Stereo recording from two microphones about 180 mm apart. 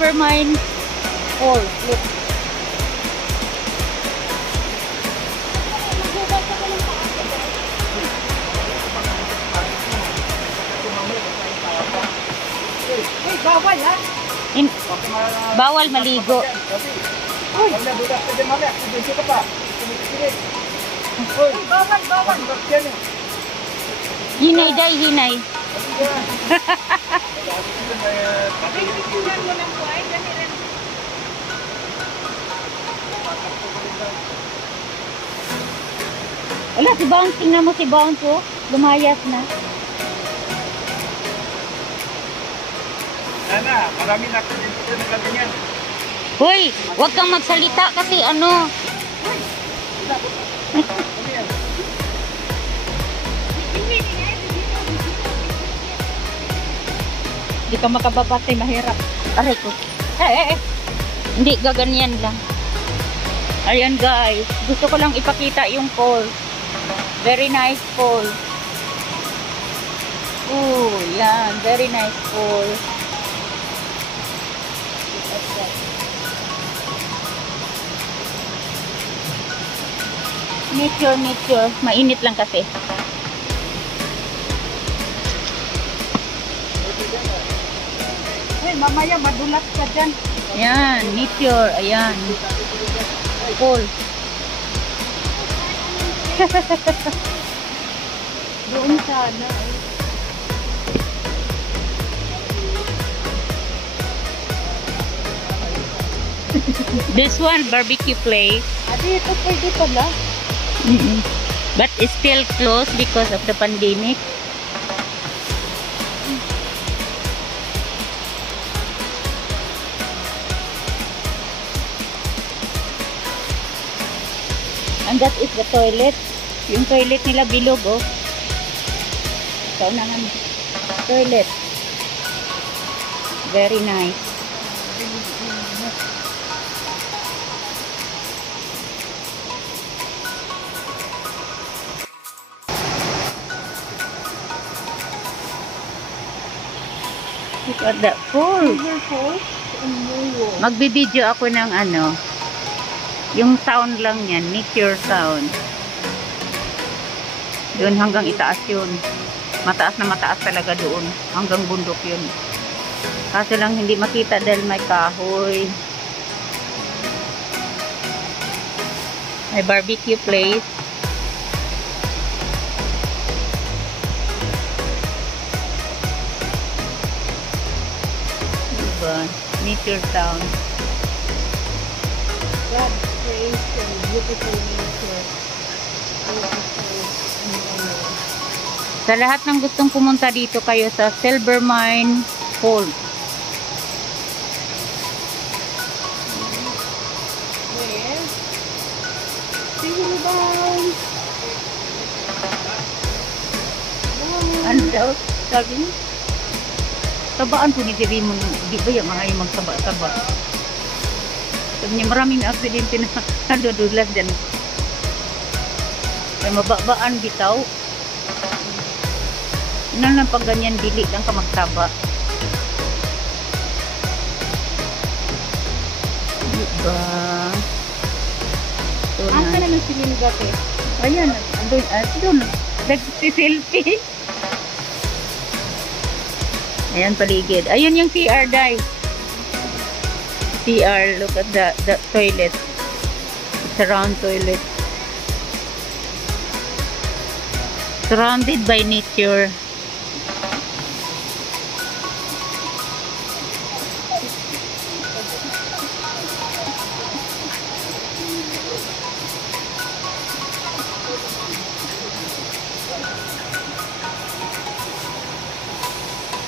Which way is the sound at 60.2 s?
5° left (ahead or behind).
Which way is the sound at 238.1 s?
10° right (ahead or behind).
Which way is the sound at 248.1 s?
5° left (ahead or behind).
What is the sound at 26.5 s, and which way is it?
Speech, centre (ahead or behind).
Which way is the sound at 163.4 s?
Centre (ahead or behind).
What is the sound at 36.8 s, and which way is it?
Speech, 30° right (ahead or behind).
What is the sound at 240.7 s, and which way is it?
Speech, centre (ahead or behind).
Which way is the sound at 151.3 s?
10° right (ahead or behind).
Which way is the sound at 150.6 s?
Centre (ahead or behind).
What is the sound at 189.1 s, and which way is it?
Speech, 5° right (ahead or behind).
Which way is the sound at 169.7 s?
Centre (ahead or behind).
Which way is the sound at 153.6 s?
10° right (ahead or behind).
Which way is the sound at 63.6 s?
5° right (ahead or behind).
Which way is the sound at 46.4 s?
15° left (ahead or behind).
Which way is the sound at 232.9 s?
5° right (ahead or behind).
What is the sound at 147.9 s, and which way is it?
Speech, centre (ahead or behind).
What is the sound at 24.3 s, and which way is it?
Speech, 20° left (ahead or behind).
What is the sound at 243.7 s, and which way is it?
Speech, 5° right (ahead or behind).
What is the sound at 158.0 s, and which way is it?
Speech, 5° right (ahead or behind).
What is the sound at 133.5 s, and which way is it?
Speech, 45° right (ahead or behind).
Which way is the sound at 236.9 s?
10° left (ahead or behind).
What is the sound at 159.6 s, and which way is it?
Speech, centre (ahead or behind).